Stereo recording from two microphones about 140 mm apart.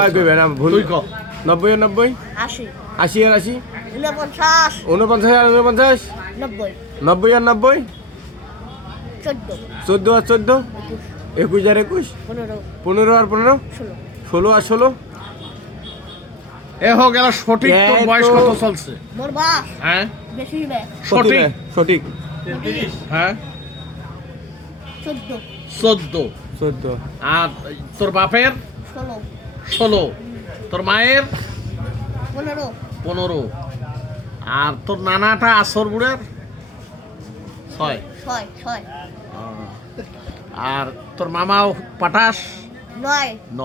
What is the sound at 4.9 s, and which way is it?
Speech, 35° right (ahead or behind).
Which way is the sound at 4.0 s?
20° right (ahead or behind).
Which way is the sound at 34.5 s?
20° right (ahead or behind).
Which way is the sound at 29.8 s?
15° right (ahead or behind).